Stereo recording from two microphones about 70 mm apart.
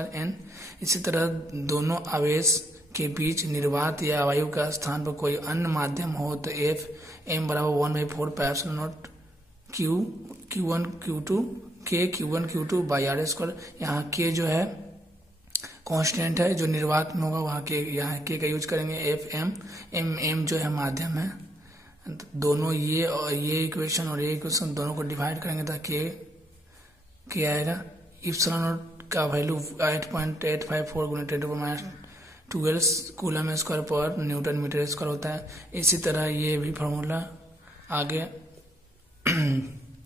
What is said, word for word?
N. इसी तरह दोनों आवेश के बीच निर्वात या वायु का स्थान पर कोई अन्य माध्यम हो तो एफ एम बराबर one by four pi epsilon not Q Q one Q to के Q one Q two by are square. यहाँ के जो है कांस्टेंट है, जो निर्वात में होगा वहाँ के, यहाँ के का यूज करेंगे। एफ एम एम एम जो है माध्यम है, दोनों ये और ये इक्वेशन और ये इक्वेशन दोनों को डिवाइड करेंगे तो के के आएगा। इप्सिलॉन नॉट का value eight point eight five four Guna ten to the minus twelve coulomb square पर न्यूटन मीटर स्क्वायर होता है। इसी तरह ये भी फॉर्मूला आगे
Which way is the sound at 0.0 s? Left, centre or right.
Right.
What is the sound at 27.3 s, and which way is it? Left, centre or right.
A woman's voice, right.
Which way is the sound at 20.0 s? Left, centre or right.
Right.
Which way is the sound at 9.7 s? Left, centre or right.
Right.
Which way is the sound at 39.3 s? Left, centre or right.
Right.